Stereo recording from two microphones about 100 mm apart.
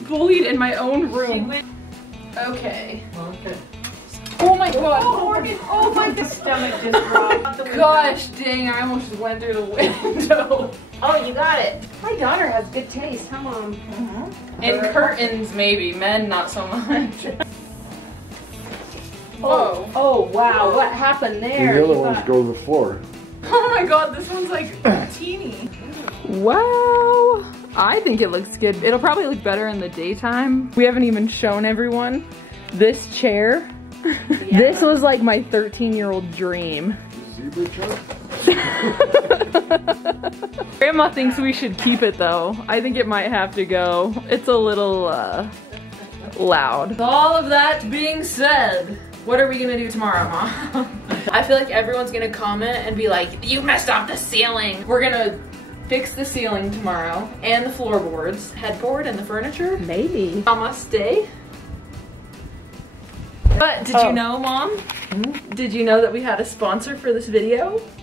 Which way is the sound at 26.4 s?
30° left (ahead or behind).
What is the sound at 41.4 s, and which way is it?
Speech, 10° left (ahead or behind).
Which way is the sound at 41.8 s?
25° left (ahead or behind).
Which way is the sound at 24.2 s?
20° right (ahead or behind).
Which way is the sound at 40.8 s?
Centre (ahead or behind).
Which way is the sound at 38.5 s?
20° left (ahead or behind).